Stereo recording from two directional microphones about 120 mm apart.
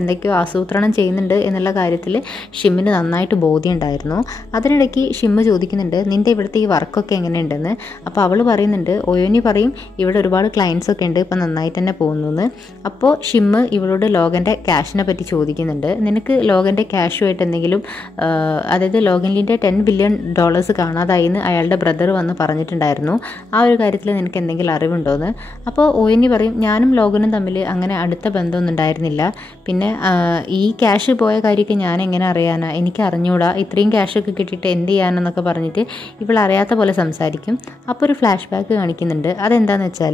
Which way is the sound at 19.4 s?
20° left (ahead or behind).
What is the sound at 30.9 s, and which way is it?
A woman's voice, 15° left (ahead or behind).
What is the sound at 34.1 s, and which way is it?
A woman's voice, 40° right (ahead or behind).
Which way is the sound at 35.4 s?
15° left (ahead or behind).